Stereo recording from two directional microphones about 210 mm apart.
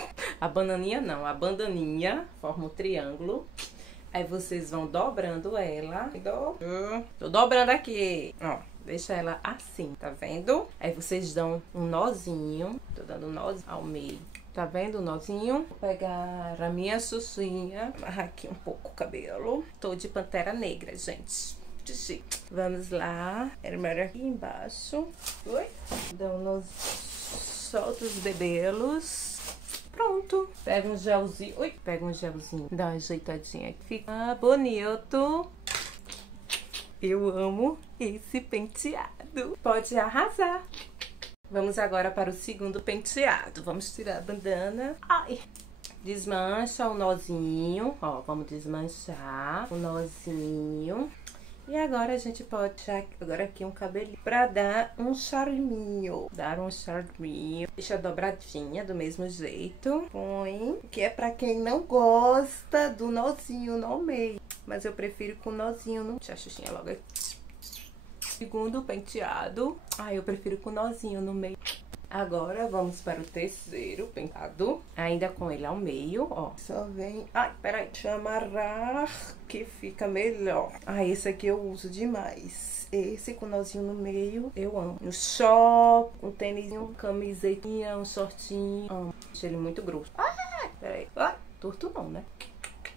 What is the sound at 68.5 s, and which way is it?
Speech, 10° left (ahead or behind).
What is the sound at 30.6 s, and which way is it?
Speech, 15° right (ahead or behind).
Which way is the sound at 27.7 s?
Centre (ahead or behind).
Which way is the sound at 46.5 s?
5° left (ahead or behind).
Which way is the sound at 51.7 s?
5° left (ahead or behind).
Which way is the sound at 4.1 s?
5° left (ahead or behind).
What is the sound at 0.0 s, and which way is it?
Speech, 5° left (ahead or behind).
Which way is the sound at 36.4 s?
5° left (ahead or behind).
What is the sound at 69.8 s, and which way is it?
Speech, 5° left (ahead or behind).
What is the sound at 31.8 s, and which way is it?
A woman's voice, 10° left (ahead or behind).